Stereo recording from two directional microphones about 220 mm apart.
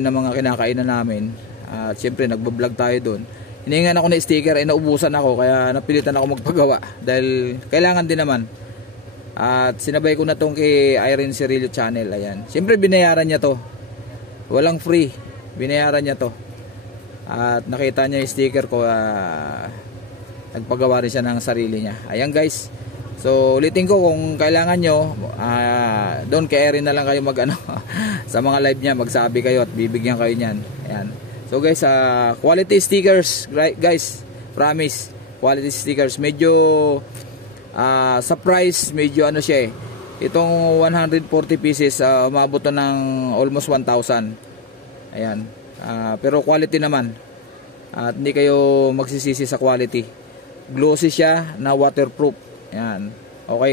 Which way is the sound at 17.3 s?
50° left (ahead or behind).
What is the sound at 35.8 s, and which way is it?
Speech, 45° left (ahead or behind).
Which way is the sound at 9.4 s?
50° left (ahead or behind).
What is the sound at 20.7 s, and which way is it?
Speech, 45° left (ahead or behind).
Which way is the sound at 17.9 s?
45° left (ahead or behind).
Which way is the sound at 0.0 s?
40° left (ahead or behind).